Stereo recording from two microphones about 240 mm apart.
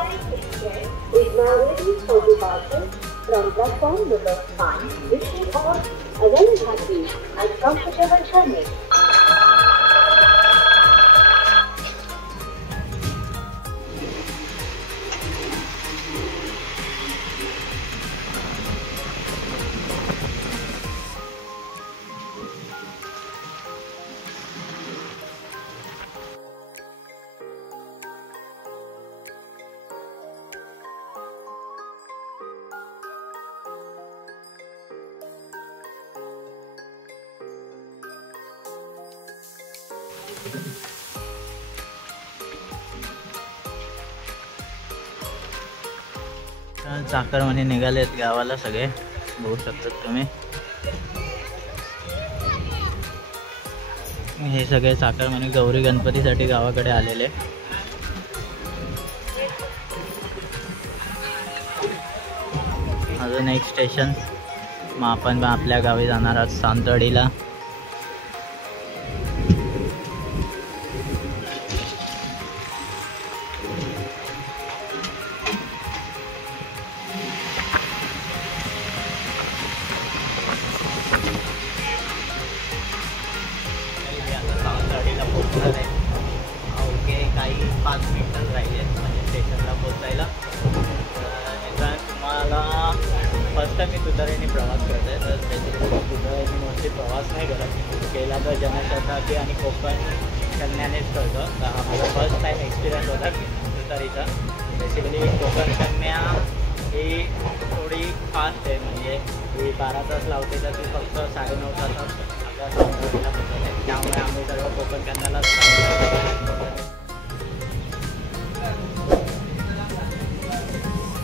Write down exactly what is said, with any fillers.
is now ready for departure from platform number five. Wish you all a very happy and comfortable journey. चाकरमानी निघालेत गावाला सगळे, बघू शकतात तुम्ही. हे सगळे चाकरमानी गौरी गणपतीसाठी गावाकडे आलेले. अजून एक स्टेशन मग आपण आपल्या गावी जाणार आहोत सावंतवाडीला. ओके, काही पाच मिनिटात राहिले म्हणजे स्टेशनला पोहोचायला. तर तुम्हाला फर्स्ट टाइम मी तुतारीने प्रवास करत आहे, तर त्याच्यामुळे तुतारीने मोस्टली प्रवास नाही करत. केला तर जनशताब्दी आणि कोकण कन्यानेच करतो. तर हा माझा फर्स्ट टाईम एक्सपिरियन्स होता तुतारीचा. बेसिकली कोकण कन्या ही थोडी फास्ट आहे, म्हणजे ही बारा तास लावते तर ती फक्त साडेनऊ तासात आपल्या सावंतवाडीला पोहोचत आहे. त्यामुळे आम्ही सर्व कोकण कन्यालाच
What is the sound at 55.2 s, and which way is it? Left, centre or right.
Speech, right.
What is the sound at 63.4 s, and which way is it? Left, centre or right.
Speech, centre.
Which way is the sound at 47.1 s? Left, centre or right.
Centre.